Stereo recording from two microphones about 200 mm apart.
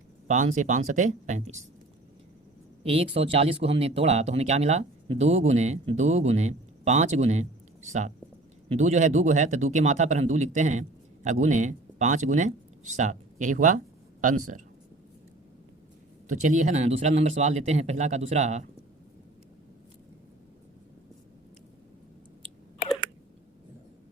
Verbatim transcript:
पाँच से पाँच सतह पैंतीस। एक सौ चालीस को हमने तोड़ा तो हमें क्या मिला, दो गुने दो गुने पाँच गुने सात। दो जो है दो गो है तो दो के माथा पर हम दो लिखते हैं, गुने पाँच गुने सात, यही हुआ आंसर। तो चलिए है ना दूसरा नंबर सवाल लेते हैं, पहला का दूसरा।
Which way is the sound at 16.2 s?
40° right (ahead or behind).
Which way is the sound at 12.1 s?
40° right (ahead or behind).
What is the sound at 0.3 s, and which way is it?
Speech, 35° right (ahead or behind).